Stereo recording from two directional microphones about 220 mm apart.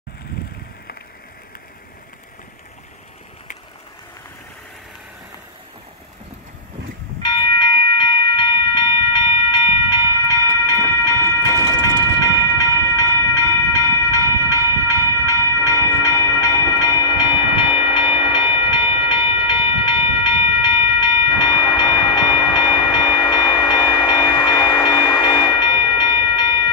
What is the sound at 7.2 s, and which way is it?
Train, 20° left (ahead or behind).